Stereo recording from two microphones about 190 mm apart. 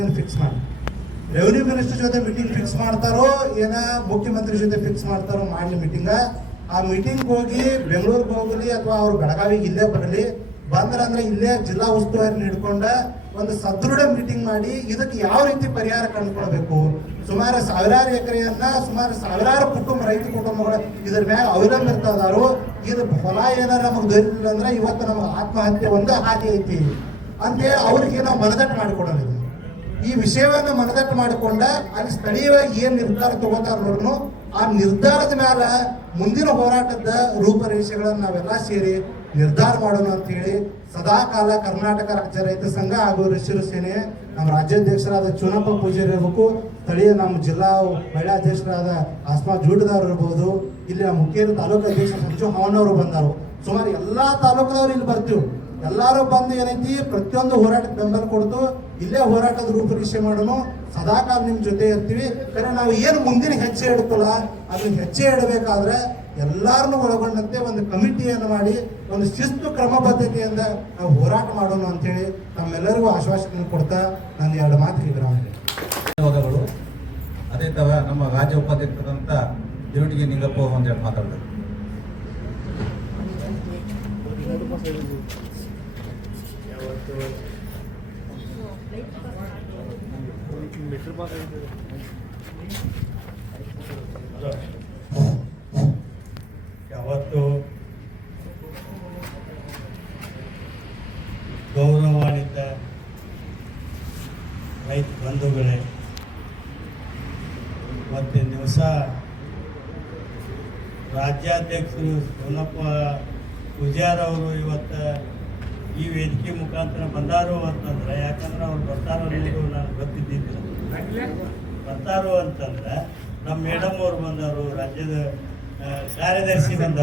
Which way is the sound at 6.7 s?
40° right (ahead or behind).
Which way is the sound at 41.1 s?
40° right (ahead or behind).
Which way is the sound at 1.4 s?
40° right (ahead or behind).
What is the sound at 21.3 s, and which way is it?
A man's voice, 40° right (ahead or behind).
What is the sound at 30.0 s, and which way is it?
A man's voice, 40° right (ahead or behind).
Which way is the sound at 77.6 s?
30° right (ahead or behind).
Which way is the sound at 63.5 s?
40° right (ahead or behind).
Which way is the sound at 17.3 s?
40° right (ahead or behind).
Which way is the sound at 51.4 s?
40° right (ahead or behind).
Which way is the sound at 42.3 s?
40° right (ahead or behind).